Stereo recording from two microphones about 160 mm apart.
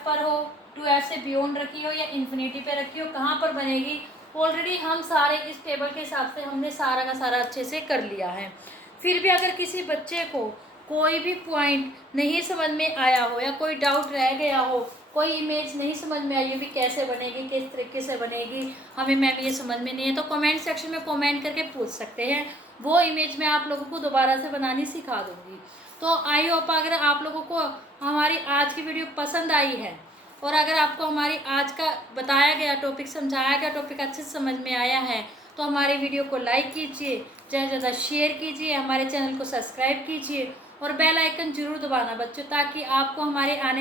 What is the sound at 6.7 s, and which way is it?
A woman's voice, centre (ahead or behind).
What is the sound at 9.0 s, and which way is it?
A woman's voice, 15° left (ahead or behind).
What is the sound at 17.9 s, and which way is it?
A woman's voice, 15° right (ahead or behind).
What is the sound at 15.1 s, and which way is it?
A woman's voice, 15° right (ahead or behind).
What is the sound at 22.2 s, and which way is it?
A woman's voice, 10° right (ahead or behind).